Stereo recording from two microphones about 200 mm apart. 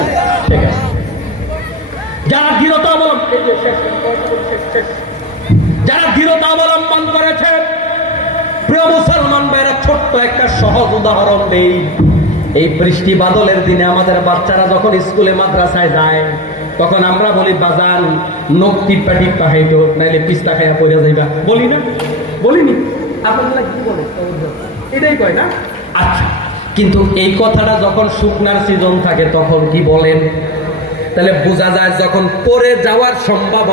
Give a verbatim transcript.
যারা দৃঢ়তা অবলম্বন যারা দৃঢ়তা অবলম্বন করেছে, প্রিয় মুসলমান ভাইরা, ছোট্ট একটা সহজ উদাহরণ দেই। এই বৃষ্টি বাদলের দিনে আমাদের বাচ্চারা যখন স্কুলে মাদ্রাসায় যায়, তখন আমরা বলি বাজান নখ টিপা টিপা খাইতো, নাইলে পিস্তা খাইয়া পড়ে যাইবা, বলি না? বলিনি? আপনারা কি বলে? এটাই কয় না? আচ্ছা, কিন্তু এই কথাটা যখন শুকনার সিজন থাকে তখন কি বলেন? তাহলে বোঝা যায় যখন পড়ে যাওয়ার সম্ভাবনা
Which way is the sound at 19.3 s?
35° left (ahead or behind).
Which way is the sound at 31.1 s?
55° left (ahead or behind).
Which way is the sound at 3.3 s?
35° left (ahead or behind).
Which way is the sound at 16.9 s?
40° left (ahead or behind).